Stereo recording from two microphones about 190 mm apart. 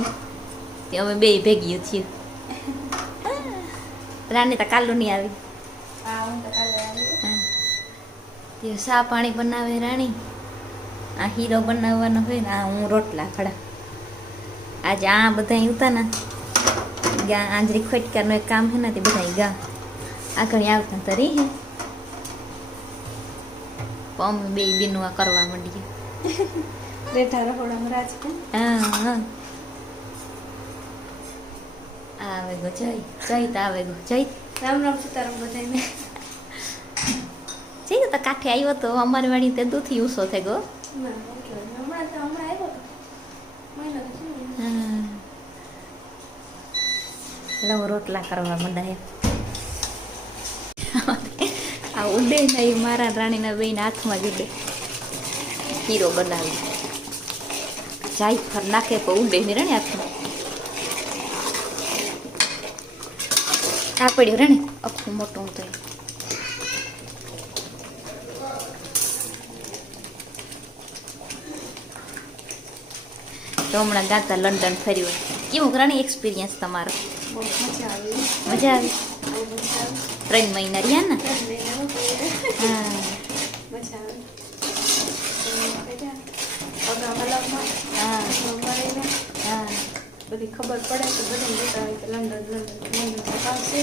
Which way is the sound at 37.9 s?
Centre (ahead or behind).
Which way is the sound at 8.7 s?
Centre (ahead or behind).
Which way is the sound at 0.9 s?
Centre (ahead or behind).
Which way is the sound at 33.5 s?
Centre (ahead or behind).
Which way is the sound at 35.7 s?
Centre (ahead or behind).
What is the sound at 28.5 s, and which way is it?
A woman's voice, 5° left (ahead or behind).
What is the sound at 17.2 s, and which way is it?
Speech, 5° right (ahead or behind).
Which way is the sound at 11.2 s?
5° right (ahead or behind).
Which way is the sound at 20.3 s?
10° left (ahead or behind).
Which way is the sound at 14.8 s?
5° right (ahead or behind).